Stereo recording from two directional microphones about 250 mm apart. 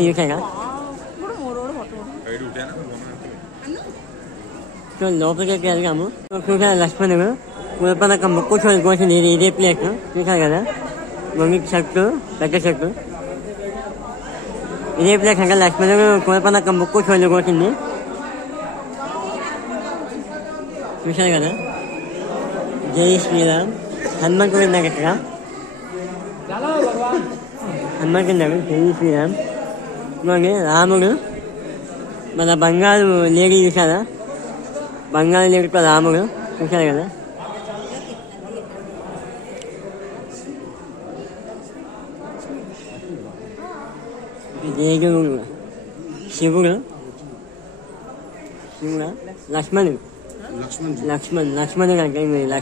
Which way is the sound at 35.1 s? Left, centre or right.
Centre.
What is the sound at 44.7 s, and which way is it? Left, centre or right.
A man's voice, centre.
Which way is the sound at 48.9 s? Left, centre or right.
Centre.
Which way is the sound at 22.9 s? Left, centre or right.
Centre.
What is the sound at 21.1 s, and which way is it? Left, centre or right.
Speech, right.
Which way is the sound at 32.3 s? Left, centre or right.
Right.